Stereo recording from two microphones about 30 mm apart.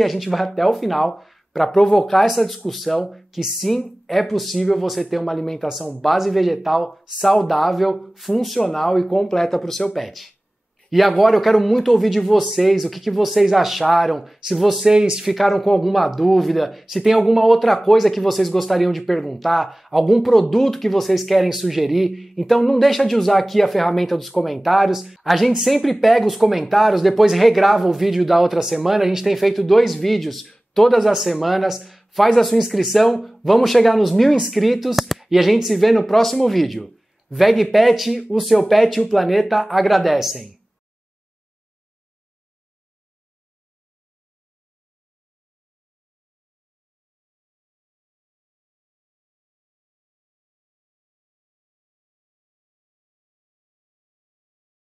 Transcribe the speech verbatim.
A gente vai até o final para provocar essa discussão que sim, é possível você ter uma alimentação base vegetal saudável, funcional e completa para o seu pet. E agora eu quero muito ouvir de vocês, o que, que vocês acharam, se vocês ficaram com alguma dúvida, se tem alguma outra coisa que vocês gostariam de perguntar, algum produto que vocês querem sugerir. Então não deixa de usar aqui a ferramenta dos comentários. A gente sempre pega os comentários, depois regrava o vídeo da outra semana. A gente tem feito dois vídeos todas as semanas. Faz a sua inscrição, vamos chegar nos mil inscritos e a gente se vê no próximo vídeo. VegPet, o seu pet e o planeta agradecem.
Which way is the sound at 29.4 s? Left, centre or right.
Centre.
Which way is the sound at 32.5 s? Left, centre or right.
Centre.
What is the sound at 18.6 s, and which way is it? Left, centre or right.
Speech, centre.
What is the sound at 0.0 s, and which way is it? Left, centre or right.
A man's voice, centre.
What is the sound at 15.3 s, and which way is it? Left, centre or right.
A man's voice, centre.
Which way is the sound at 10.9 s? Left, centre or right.
Centre.